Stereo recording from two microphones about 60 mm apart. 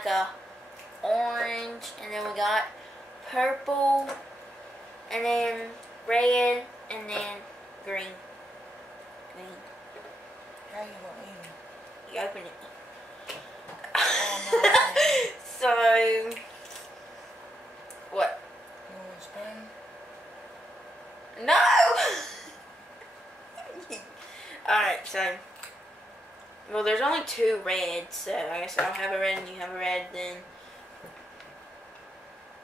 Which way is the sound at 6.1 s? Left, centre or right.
Centre.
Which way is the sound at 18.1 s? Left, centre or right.
Centre.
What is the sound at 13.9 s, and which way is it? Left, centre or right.
Chuckle, centre.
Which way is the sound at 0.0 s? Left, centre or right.
Centre.